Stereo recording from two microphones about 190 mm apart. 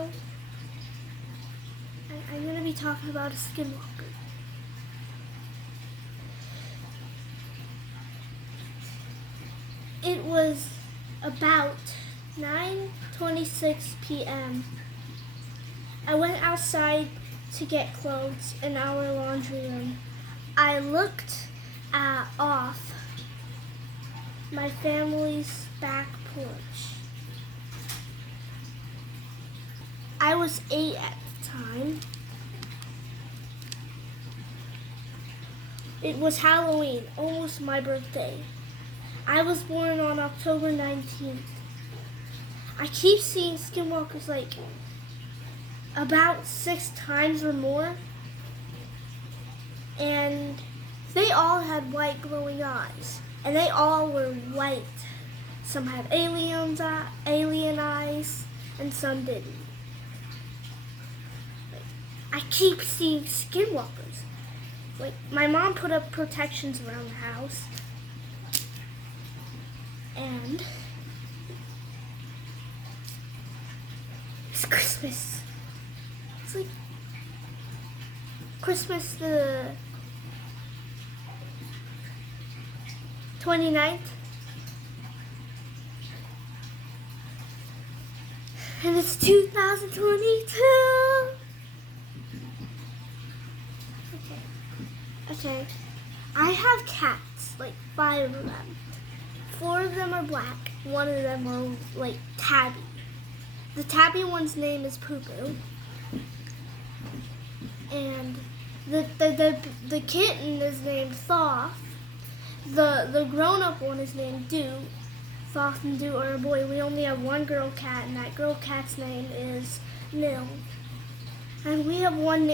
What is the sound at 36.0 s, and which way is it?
A woman's voice, 35° right (ahead or behind).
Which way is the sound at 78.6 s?
10° right (ahead or behind).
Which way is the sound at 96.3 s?
20° right (ahead or behind).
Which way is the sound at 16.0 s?
20° right (ahead or behind).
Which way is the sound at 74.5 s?
15° right (ahead or behind).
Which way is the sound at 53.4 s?
15° right (ahead or behind).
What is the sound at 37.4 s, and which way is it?
A child's voice, 25° right (ahead or behind).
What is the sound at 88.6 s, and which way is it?
Child singing, 10° right (ahead or behind).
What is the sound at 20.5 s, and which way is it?
A child's voice, 15° right (ahead or behind).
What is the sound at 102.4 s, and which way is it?
Bathtub, 15° right (ahead or behind).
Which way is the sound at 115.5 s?
15° right (ahead or behind).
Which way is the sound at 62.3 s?
10° right (ahead or behind).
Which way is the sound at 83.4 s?
10° right (ahead or behind).